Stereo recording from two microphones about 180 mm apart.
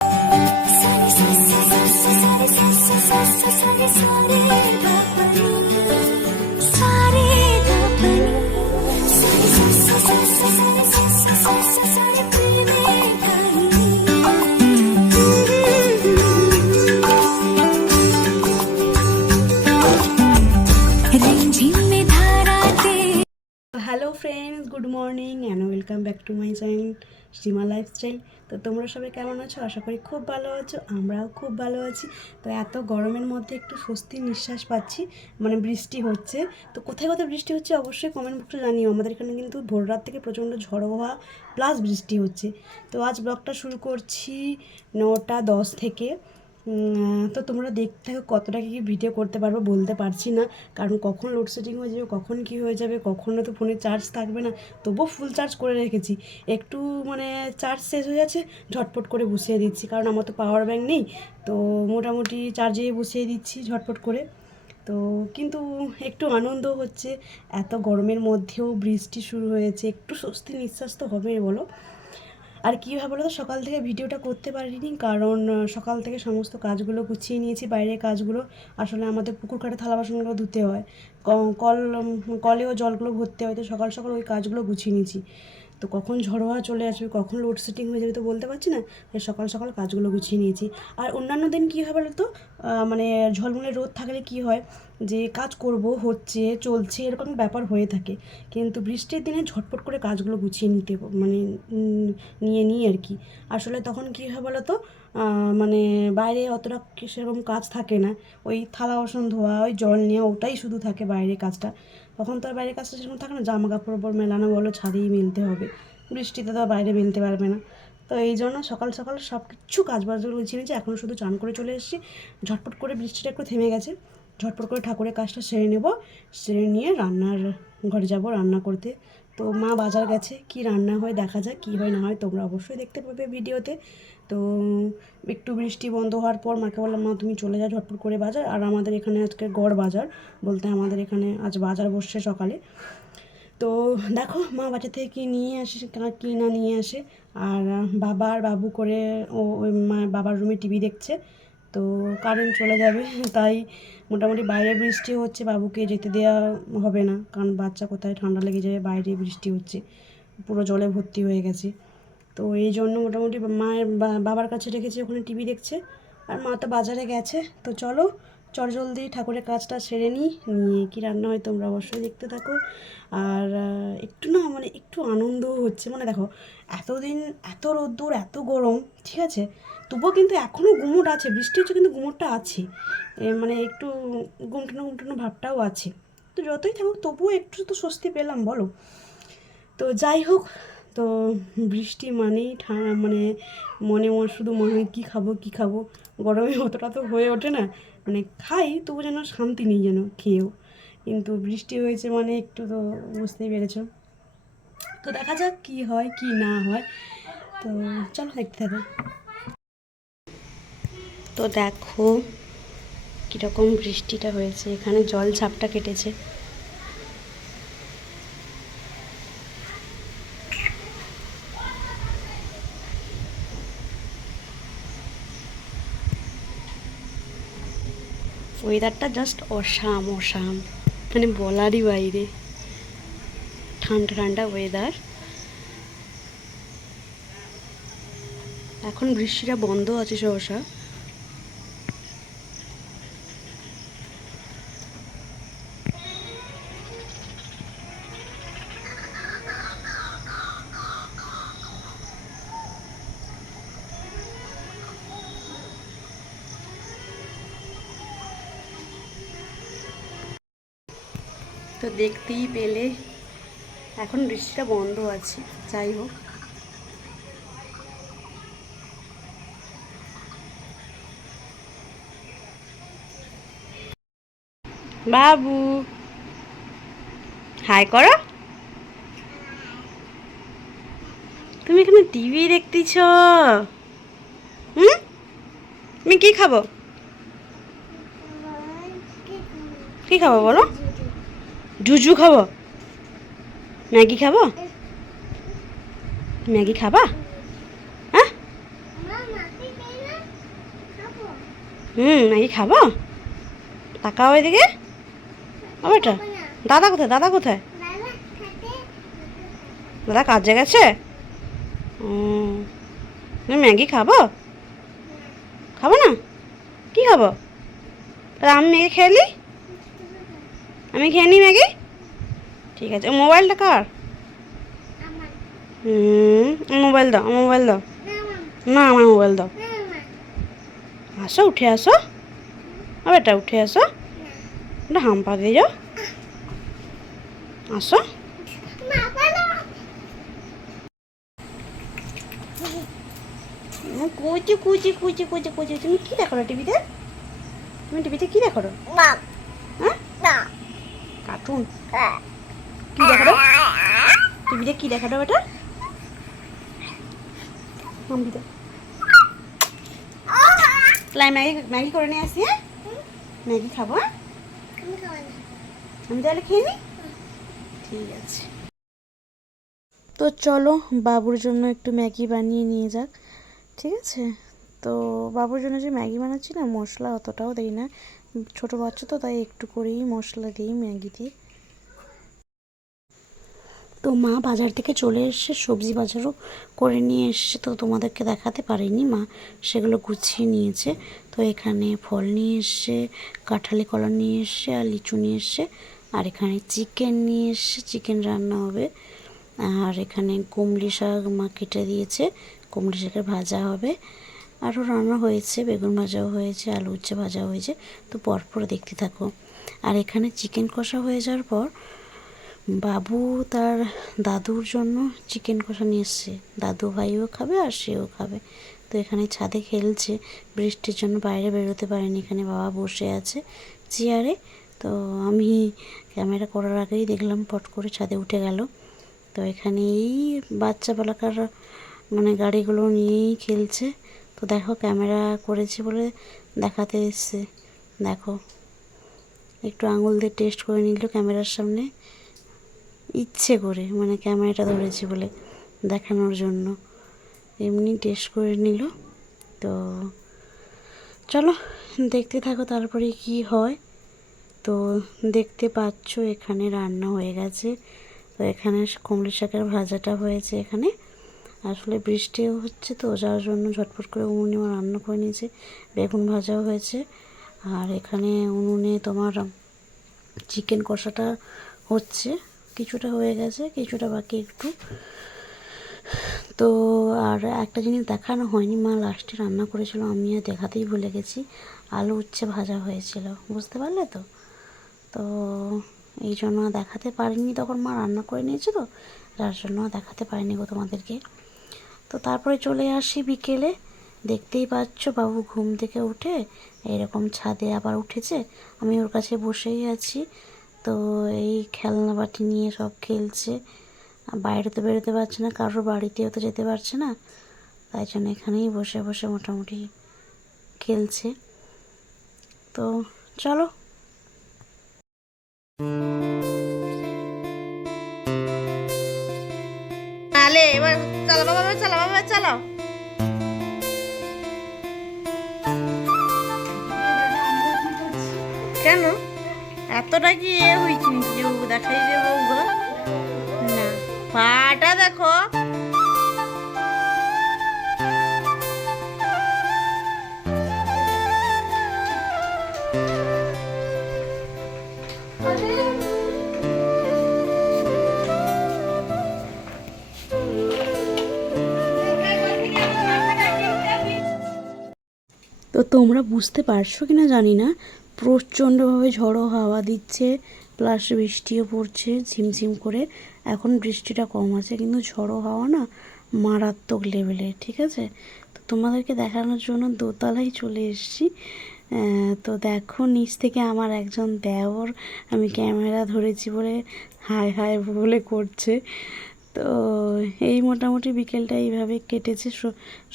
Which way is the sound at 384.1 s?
30° right (ahead or behind).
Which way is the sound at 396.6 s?
5° right (ahead or behind).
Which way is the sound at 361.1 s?
Centre (ahead or behind).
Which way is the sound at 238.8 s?
5° left (ahead or behind).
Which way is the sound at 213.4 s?
Centre (ahead or behind).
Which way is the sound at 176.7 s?
Centre (ahead or behind).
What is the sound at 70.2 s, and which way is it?
A woman's voice, 5° right (ahead or behind).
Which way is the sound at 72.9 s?
Centre (ahead or behind).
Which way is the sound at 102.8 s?
35° left (ahead or behind).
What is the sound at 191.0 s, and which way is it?
Speech, 5° right (ahead or behind).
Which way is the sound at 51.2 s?
15° right (ahead or behind).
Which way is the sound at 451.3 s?
Centre (ahead or behind).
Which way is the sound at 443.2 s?
5° left (ahead or behind).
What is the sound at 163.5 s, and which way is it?
A woman's voice, 5° right (ahead or behind).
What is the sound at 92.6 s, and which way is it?
A woman's voice, 5° left (ahead or behind).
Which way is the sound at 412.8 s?
Centre (ahead or behind).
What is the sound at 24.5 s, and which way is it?
Speech, 5° right (ahead or behind).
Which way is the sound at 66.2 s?
10° right (ahead or behind).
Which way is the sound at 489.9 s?
5° left (ahead or behind).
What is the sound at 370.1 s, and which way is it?
Speech, 20° right (ahead or behind).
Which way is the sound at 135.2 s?
Centre (ahead or behind).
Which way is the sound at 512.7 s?
5° left (ahead or behind).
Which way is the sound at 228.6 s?
Centre (ahead or behind).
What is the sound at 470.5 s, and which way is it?
Speech, centre (ahead or behind).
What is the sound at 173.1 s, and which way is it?
Speech, 5° right (ahead or behind).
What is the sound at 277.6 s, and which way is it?
Speech, 5° right (ahead or behind).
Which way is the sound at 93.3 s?
Centre (ahead or behind).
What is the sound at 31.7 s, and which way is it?
Speech, 10° right (ahead or behind).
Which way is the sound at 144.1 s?
5° right (ahead or behind).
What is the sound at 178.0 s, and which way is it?
A woman's voice, 5° left (ahead or behind).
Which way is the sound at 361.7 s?
15° left (ahead or behind).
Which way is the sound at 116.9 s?
Centre (ahead or behind).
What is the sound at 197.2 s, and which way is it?
Speech, 35° left (ahead or behind).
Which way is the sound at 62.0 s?
5° right (ahead or behind).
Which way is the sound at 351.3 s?
Centre (ahead or behind).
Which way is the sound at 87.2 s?
40° left (ahead or behind).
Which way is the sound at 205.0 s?
5° right (ahead or behind).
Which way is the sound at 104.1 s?
10° right (ahead or behind).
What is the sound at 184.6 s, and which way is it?
A woman's voice, 5° right (ahead or behind).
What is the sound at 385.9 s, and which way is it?
Speech, 15° right (ahead or behind).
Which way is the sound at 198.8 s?
5° right (ahead or behind).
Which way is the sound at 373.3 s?
20° right (ahead or behind).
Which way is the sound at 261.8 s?
Centre (ahead or behind).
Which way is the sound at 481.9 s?
Centre (ahead or behind).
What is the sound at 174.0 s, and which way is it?
A woman's voice, 35° left (ahead or behind).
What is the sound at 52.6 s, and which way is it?
Speech, 10° right (ahead or behind).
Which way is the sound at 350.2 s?
5° right (ahead or behind).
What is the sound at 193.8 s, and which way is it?
Speech, 5° right (ahead or behind).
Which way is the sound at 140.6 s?
5° right (ahead or behind).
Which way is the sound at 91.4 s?
5° right (ahead or behind).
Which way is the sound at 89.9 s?
90° left.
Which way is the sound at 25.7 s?
35° left (ahead or behind).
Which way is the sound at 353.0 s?
10° right (ahead or behind).